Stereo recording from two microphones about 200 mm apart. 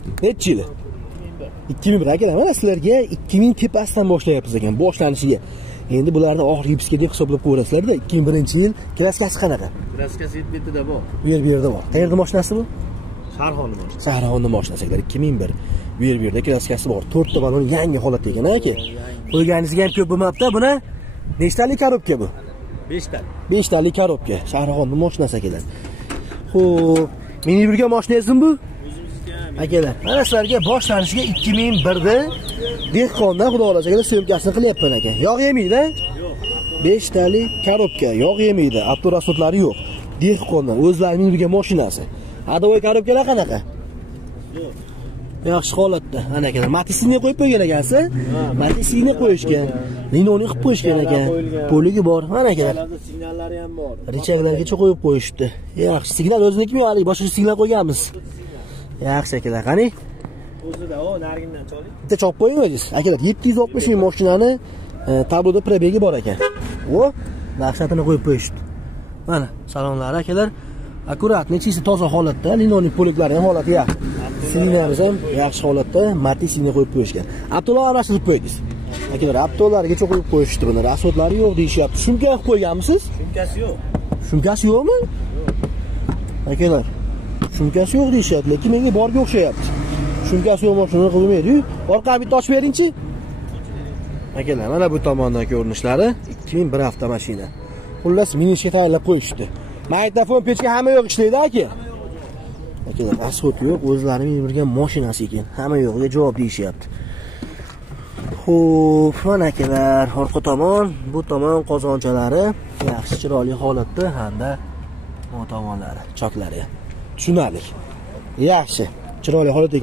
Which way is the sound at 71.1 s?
15° right (ahead or behind).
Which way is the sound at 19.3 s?
15° right (ahead or behind).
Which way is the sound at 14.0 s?
30° right (ahead or behind).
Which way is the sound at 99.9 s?
35° right (ahead or behind).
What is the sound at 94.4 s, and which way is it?
Speech, 10° right (ahead or behind).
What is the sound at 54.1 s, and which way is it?
A man's voice, 25° right (ahead or behind).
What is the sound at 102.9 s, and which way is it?
Speech, 25° right (ahead or behind).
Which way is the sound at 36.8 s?
40° right (ahead or behind).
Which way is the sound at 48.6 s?
40° right (ahead or behind).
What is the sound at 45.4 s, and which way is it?
Speech, 25° right (ahead or behind).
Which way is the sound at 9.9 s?
55° left (ahead or behind).